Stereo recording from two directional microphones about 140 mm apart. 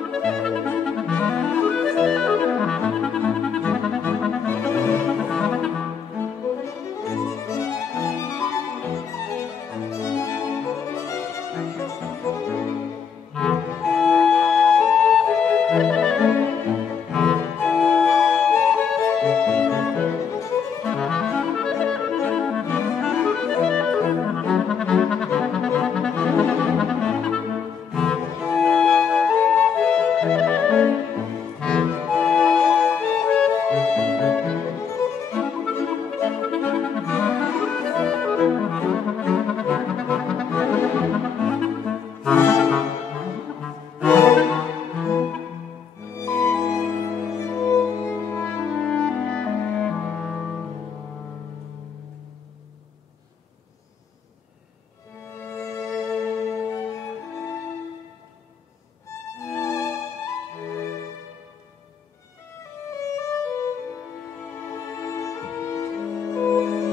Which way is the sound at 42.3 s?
15° left (ahead or behind).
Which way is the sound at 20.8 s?
5° left (ahead or behind).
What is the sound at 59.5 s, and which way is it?
Music, 20° left (ahead or behind).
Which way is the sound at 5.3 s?
5° left (ahead or behind).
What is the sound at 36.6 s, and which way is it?
Music, 15° left (ahead or behind).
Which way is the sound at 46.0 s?
20° left (ahead or behind).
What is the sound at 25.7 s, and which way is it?
Music, 10° left (ahead or behind).